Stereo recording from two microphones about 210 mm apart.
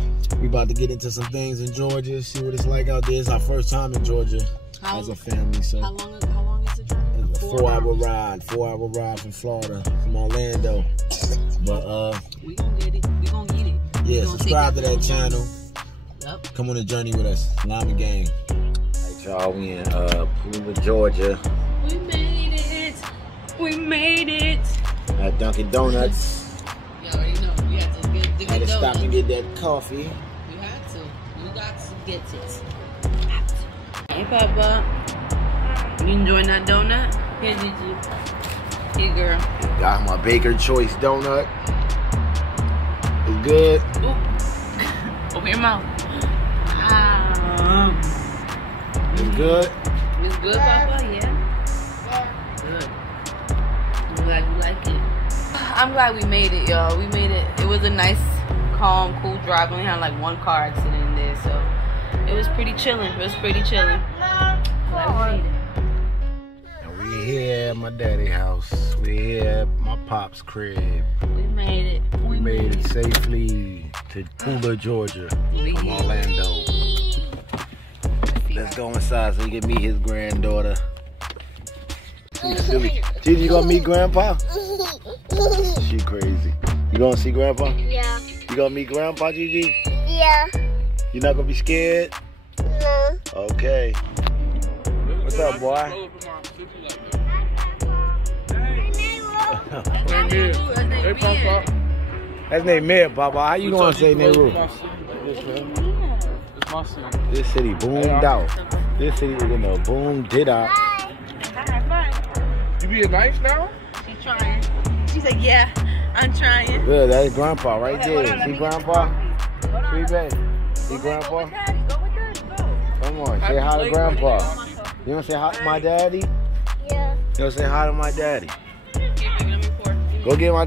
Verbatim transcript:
We about to get into some things in Georgia, see what it's like out there. It's our first time in Georgia how, as a family. So how long, how long is it drive? It's a four, four hour ride, four hour ride from Florida, from Orlando. But uh, we gonna get it. We gonna get it. Yeah, subscribe to that channel. Yep. Come on a journey with us, Llama Gang. Alright, y'all, we in uh, Pooler, Georgia. We made it. We made it. At Dunkin' Donuts. You already know. We had to get Dunkin' Had to Donuts. Stop and get that coffee. We had to. We got to get it. Had to. Hey, Papa. You enjoying that donut? Here, Gigi. Here, girl. Got my Baker Choice donut. It's good. Ooh. Open your mouth. Wow. It's good. It's good, Papa. Yeah. Good. I'm glad you like it. I'm glad we made it, y'all. We made it. It was a nice, calm, cool drive. We only had like one car accident in there, so it was pretty chilling. It was pretty chilling. Glad we made it. And we here at my daddy's house. We here at my pop's crib. We made it. We, we made, made it safely to Pooler, Georgia, we from Orlando. Let's go inside so we can meet his granddaughter. Gigi, you gonna meet Grandpa? She crazy. You gonna see Grandpa? Yeah. You gonna meet Grandpa, Gigi? Yeah. You not gonna be scared? No. Okay. What's up, boy? Hey, Papa. That's Nate Papa. How you gonna say Nehru? This city boomed out. This city is in a boom did out. You being nice now? She's trying. She said, yeah, I'm trying. Good, that's Grandpa right there. See Grandpa? Sweet baby. See Grandpa? Go with Daddy. Go with Daddy. Go. Come on, say hi to Grandpa. You wanna say hi to my daddy? Yeah. You wanna say hi to my daddy? Go get my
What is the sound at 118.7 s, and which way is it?
Speech, centre (ahead or behind).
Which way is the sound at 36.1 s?
40° right (ahead or behind).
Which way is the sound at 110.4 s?
25° left (ahead or behind).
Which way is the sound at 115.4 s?
75° left (ahead or behind).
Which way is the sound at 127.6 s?
15° left (ahead or behind).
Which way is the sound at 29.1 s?
20° right (ahead or behind).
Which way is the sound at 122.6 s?
Centre (ahead or behind).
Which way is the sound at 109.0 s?
30° left (ahead or behind).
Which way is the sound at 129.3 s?
Centre (ahead or behind).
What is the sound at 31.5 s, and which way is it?
Vehicle, 50° right (ahead or behind).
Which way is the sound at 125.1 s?
30° left (ahead or behind).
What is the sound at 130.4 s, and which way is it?
Speech, 10° left (ahead or behind).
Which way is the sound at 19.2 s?
Centre (ahead or behind).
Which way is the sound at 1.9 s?
Centre (ahead or behind).